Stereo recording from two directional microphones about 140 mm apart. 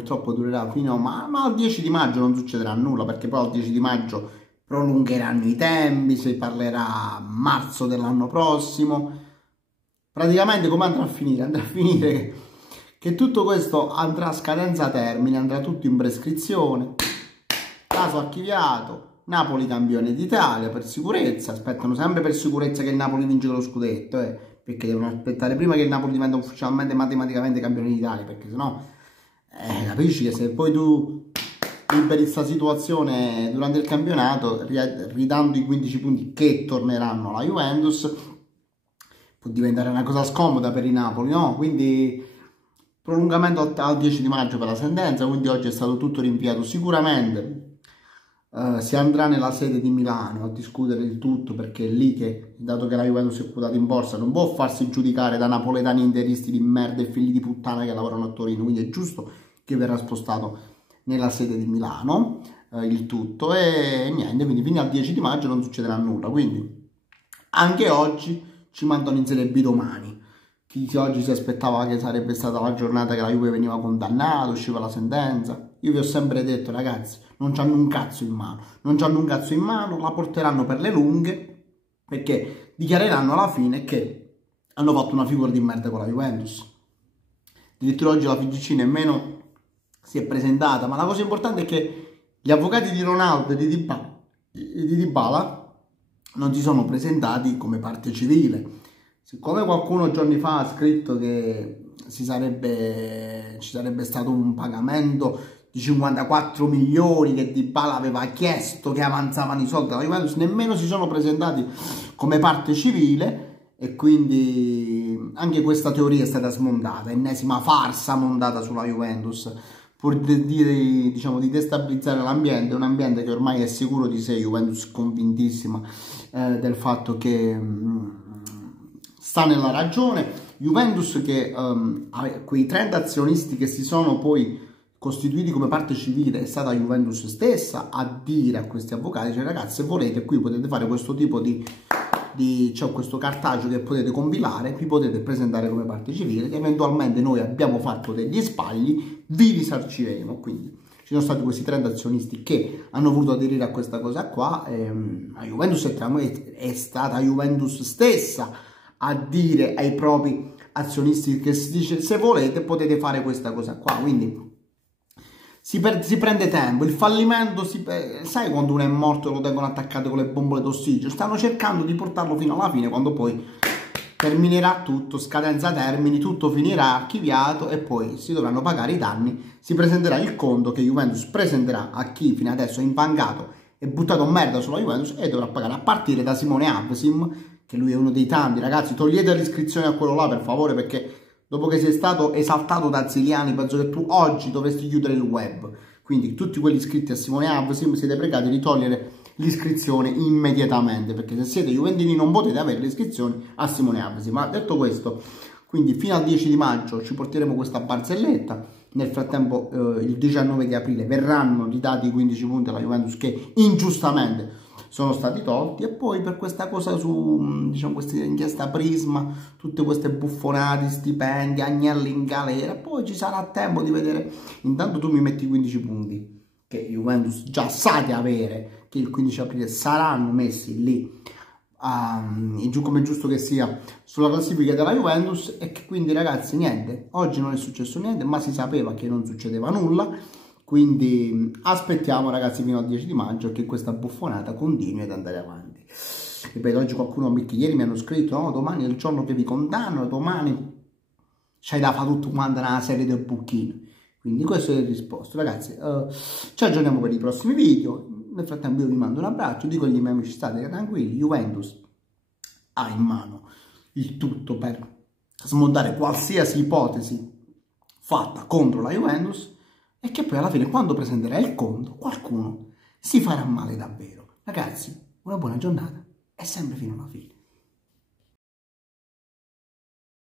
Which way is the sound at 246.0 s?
20° right (ahead or behind).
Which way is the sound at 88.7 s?
10° left (ahead or behind).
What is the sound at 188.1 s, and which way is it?
Speech, centre (ahead or behind).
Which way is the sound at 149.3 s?
Centre (ahead or behind).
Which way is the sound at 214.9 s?
15° left (ahead or behind).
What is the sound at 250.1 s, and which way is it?
Speech, 15° left (ahead or behind).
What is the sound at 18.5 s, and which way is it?
A man's voice, centre (ahead or behind).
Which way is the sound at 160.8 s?
Centre (ahead or behind).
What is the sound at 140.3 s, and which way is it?
Speech, centre (ahead or behind).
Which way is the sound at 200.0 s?
20° right (ahead or behind).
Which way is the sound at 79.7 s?
10° left (ahead or behind).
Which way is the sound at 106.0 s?
20° right (ahead or behind).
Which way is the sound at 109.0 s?
10° left (ahead or behind).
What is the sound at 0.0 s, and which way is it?
A man's voice, 5° right (ahead or behind).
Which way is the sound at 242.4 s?
10° right (ahead or behind).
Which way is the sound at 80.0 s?
Centre (ahead or behind).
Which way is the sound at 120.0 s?
Centre (ahead or behind).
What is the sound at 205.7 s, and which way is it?
Speech, centre (ahead or behind).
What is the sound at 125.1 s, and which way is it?
Speech, 40° left (ahead or behind).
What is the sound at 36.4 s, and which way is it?
Speech, centre (ahead or behind).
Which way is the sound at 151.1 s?
Centre (ahead or behind).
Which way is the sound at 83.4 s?
20° right (ahead or behind).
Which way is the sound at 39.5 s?
Centre (ahead or behind).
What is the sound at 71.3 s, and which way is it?
Speech, centre (ahead or behind).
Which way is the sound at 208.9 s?
5° right (ahead or behind).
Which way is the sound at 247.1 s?
Centre (ahead or behind).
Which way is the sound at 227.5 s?
Centre (ahead or behind).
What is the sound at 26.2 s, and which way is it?
Speech, centre (ahead or behind).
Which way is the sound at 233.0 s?
20° right (ahead or behind).